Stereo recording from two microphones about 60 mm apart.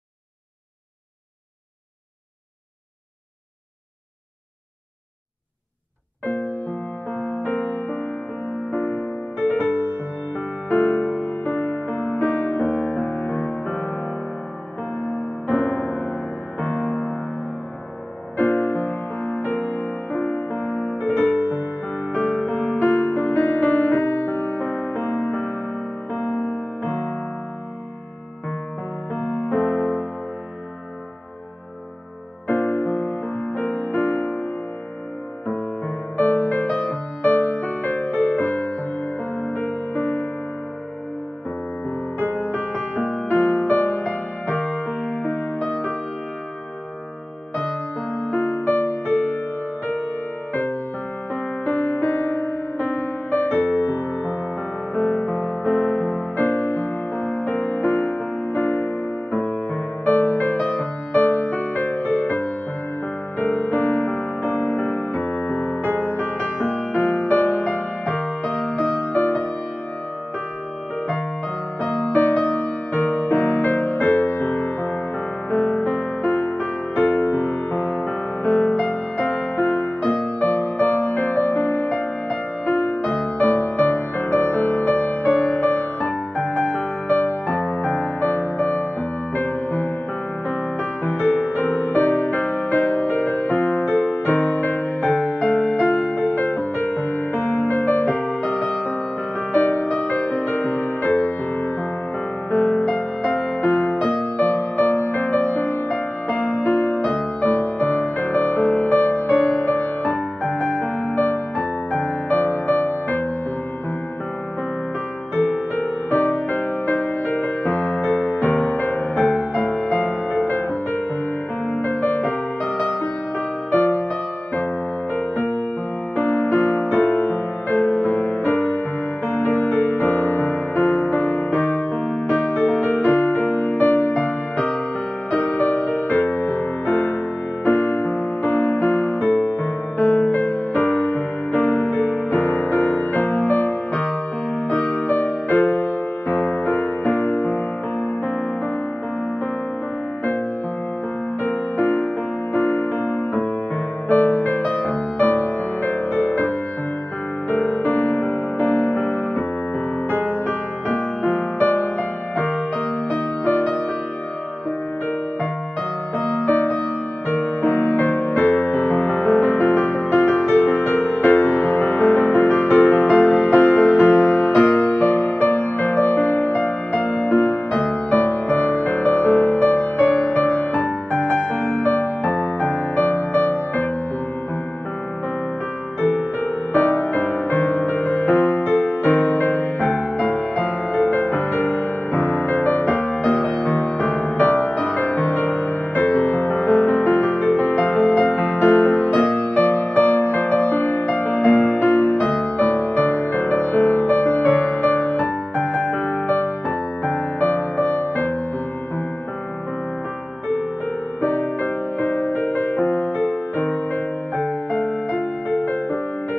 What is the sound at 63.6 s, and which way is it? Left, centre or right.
Music, left.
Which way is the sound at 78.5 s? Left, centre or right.
Centre.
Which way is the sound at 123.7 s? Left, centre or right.
Left.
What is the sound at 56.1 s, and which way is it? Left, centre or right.
Music, left.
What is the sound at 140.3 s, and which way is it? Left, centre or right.
Music, left.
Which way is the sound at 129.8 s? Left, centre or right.
Left.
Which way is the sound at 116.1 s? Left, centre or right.
Left.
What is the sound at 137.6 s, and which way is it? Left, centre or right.
Music, left.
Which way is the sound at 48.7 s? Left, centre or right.
Left.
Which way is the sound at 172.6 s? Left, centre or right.
Left.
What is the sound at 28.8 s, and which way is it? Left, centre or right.
Music, left.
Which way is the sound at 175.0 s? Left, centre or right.
Left.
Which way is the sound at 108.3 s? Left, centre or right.
Left.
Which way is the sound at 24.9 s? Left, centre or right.
Left.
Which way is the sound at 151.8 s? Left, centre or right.
Left.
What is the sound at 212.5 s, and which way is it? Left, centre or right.
Music, left.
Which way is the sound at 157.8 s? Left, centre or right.
Left.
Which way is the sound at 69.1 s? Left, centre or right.
Left.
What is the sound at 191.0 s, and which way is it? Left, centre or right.
Music, left.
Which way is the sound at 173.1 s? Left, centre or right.
Left.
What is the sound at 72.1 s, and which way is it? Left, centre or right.
Music, left.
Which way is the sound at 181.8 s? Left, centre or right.
Left.